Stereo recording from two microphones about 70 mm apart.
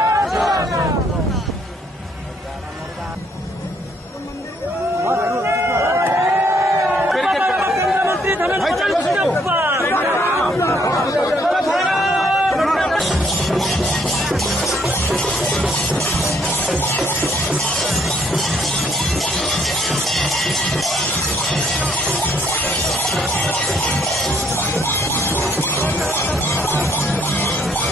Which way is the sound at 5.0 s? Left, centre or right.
Right.